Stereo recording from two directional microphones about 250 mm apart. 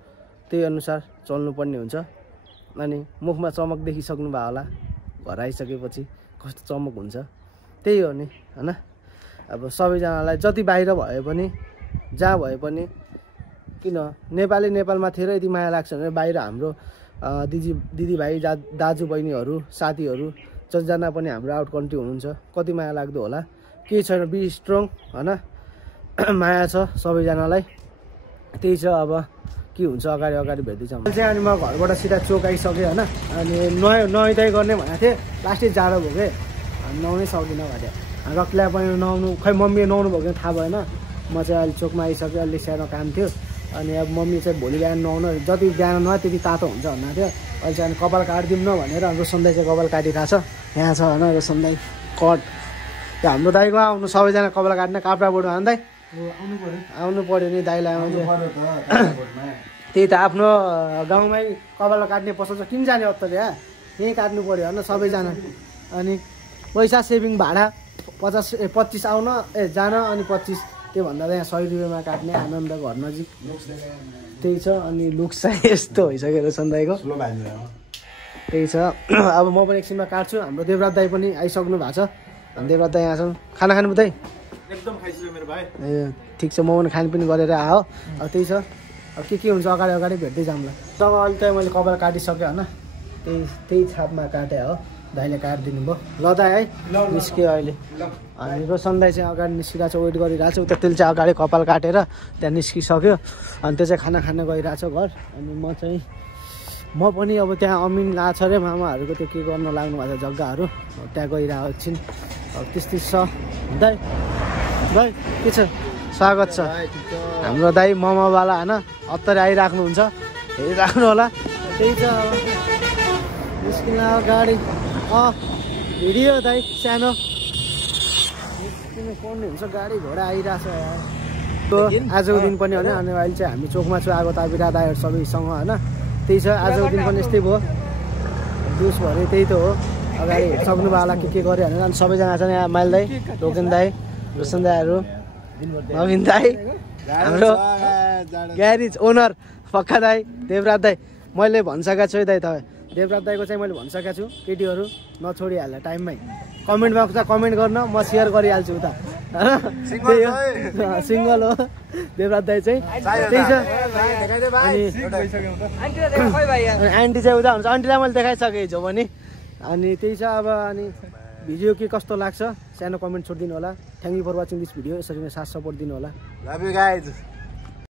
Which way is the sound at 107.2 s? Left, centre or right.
Centre.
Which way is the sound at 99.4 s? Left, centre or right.
Centre.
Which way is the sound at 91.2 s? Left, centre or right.
Centre.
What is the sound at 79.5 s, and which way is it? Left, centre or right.
A man's voice, right.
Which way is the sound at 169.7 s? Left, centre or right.
Right.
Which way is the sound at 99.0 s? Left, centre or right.
Right.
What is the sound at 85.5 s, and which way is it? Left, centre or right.
Speech, centre.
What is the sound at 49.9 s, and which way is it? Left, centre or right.
Speech, centre.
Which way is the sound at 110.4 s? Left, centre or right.
Centre.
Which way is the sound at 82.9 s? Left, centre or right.
Centre.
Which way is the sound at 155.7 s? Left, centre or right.
Centre.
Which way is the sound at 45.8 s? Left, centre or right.
Centre.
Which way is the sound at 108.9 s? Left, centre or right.
Right.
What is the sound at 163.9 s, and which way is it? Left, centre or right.
Speech, centre.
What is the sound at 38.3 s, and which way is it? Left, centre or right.
Speech, centre.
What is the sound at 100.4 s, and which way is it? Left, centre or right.
Speech, right.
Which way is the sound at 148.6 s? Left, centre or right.
Centre.